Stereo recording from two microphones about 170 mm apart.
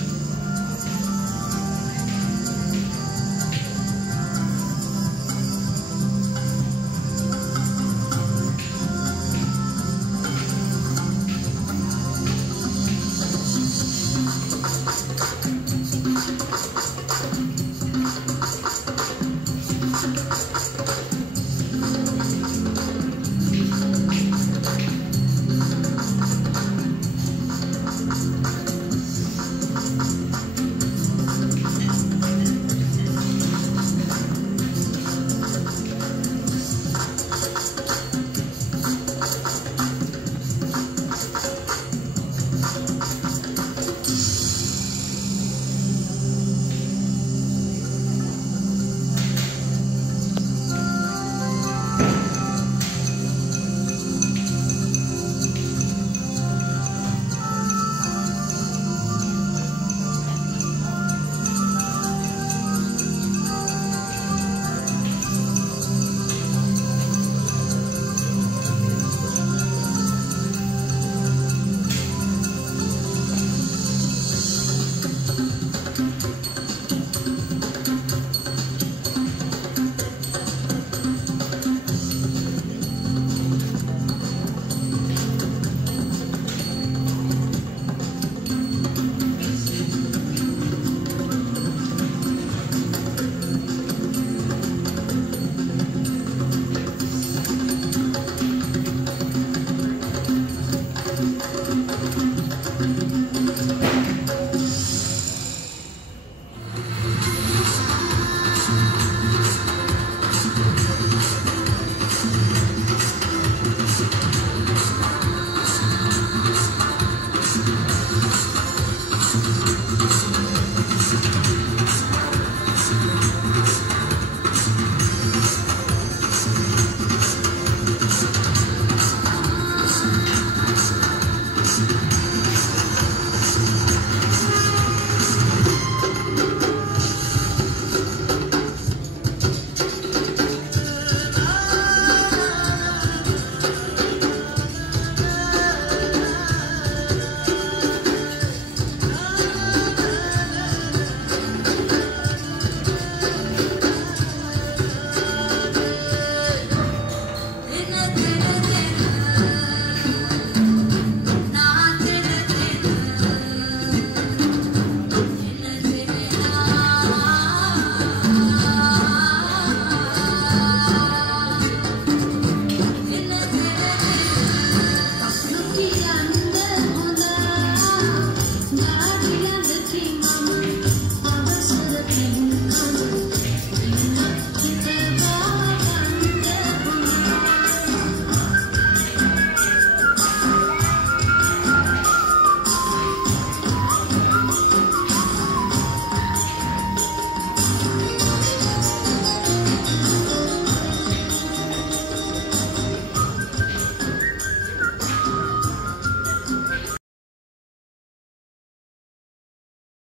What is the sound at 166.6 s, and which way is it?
Music, 30° right (ahead or behind).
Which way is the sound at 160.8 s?
30° right (ahead or behind).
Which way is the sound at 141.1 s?
30° right (ahead or behind).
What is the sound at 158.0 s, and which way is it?
Music, 30° right (ahead or behind).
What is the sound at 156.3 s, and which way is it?
Music, 30° right (ahead or behind).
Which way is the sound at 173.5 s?
30° right (ahead or behind).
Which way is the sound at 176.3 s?
30° right (ahead or behind).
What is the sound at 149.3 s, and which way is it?
Music, 30° right (ahead or behind).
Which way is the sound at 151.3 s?
30° right (ahead or behind).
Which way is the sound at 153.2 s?
30° right (ahead or behind).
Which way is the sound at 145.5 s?
35° right (ahead or behind).